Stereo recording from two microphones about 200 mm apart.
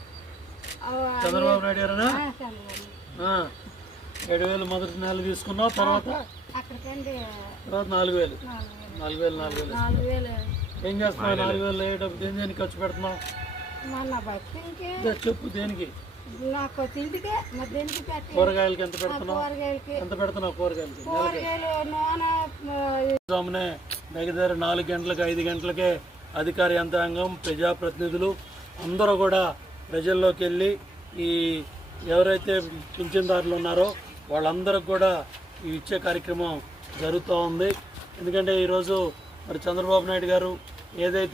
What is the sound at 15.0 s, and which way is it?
Speech, 25° left (ahead or behind).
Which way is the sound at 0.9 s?
30° left (ahead or behind).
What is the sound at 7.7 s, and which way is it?
Speech, 20° left (ahead or behind).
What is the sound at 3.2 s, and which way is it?
Speech, 20° left (ahead or behind).